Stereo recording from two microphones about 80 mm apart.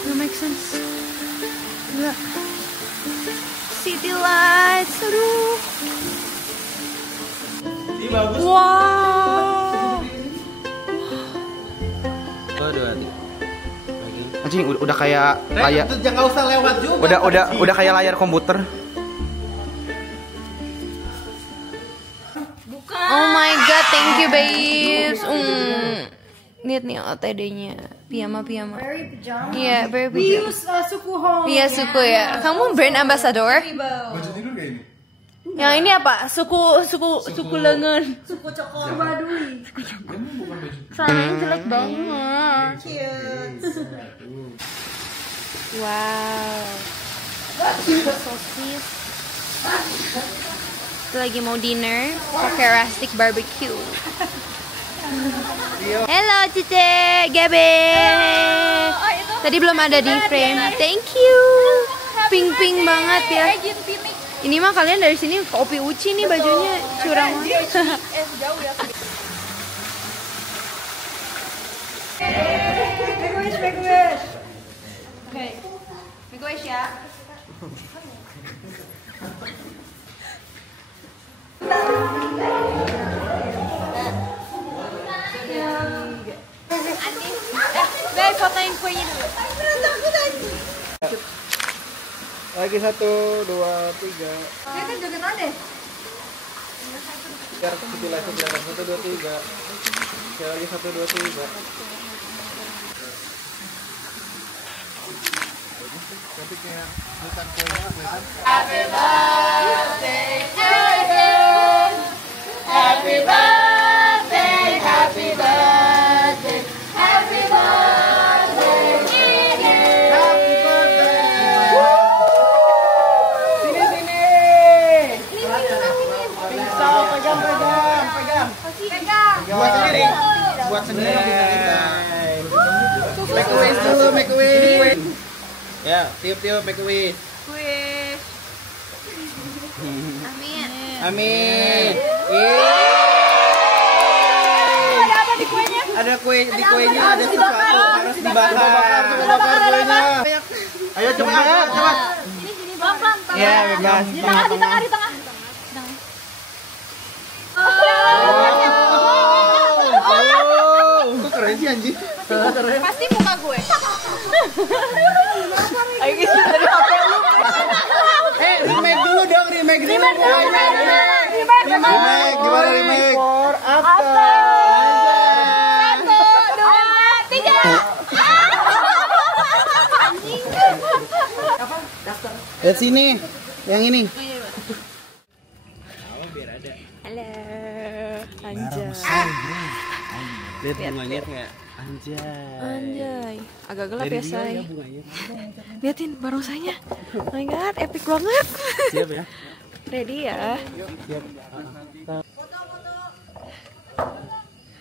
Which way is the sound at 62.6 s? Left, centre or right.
Centre.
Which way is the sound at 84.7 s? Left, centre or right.
Centre.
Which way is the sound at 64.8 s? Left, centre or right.
Centre.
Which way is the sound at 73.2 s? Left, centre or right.
Centre.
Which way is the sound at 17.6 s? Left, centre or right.
Right.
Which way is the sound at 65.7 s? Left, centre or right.
Centre.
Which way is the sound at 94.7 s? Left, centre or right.
Centre.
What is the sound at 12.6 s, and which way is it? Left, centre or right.
Music, right.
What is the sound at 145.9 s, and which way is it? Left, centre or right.
Speech, right.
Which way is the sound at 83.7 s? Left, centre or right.
Centre.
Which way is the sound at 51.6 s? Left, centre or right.
Centre.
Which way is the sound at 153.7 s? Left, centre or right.
Right.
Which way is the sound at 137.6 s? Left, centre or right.
Centre.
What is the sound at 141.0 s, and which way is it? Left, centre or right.
Speech, right.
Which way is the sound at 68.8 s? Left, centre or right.
Centre.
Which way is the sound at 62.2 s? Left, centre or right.
Right.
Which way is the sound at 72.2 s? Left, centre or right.
Centre.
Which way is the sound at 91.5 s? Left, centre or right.
Centre.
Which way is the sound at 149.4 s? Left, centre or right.
Centre.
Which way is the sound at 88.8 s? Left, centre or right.
Centre.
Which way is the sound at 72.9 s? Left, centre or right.
Centre.